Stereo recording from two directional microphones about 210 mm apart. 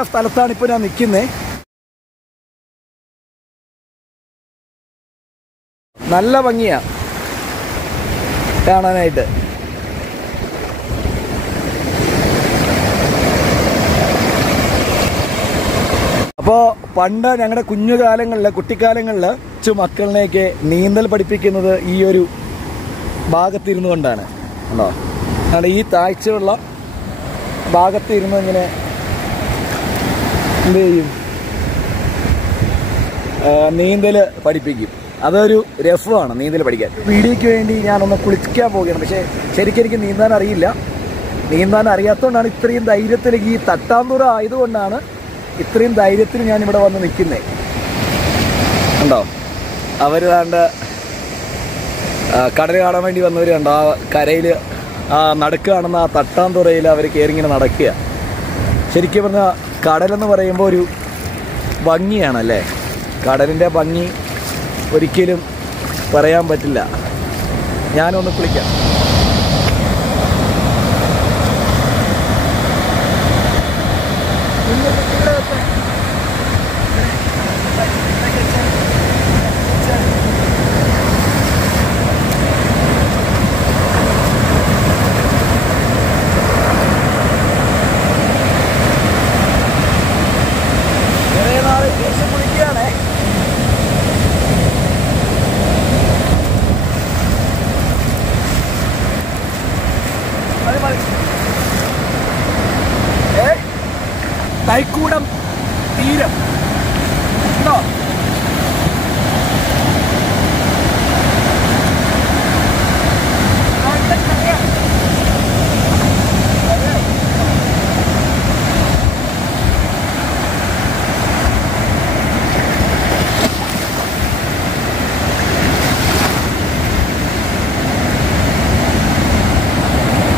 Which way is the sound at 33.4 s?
30° left (ahead or behind).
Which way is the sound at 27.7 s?
15° left (ahead or behind).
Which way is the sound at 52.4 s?
Centre (ahead or behind).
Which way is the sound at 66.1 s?
5° left (ahead or behind).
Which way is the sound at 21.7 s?
20° left (ahead or behind).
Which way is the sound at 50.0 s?
Centre (ahead or behind).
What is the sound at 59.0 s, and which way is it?
Speech, 10° left (ahead or behind).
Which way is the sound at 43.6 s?
5° left (ahead or behind).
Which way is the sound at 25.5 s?
30° left (ahead or behind).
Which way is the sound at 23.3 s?
30° left (ahead or behind).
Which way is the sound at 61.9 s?
5° left (ahead or behind).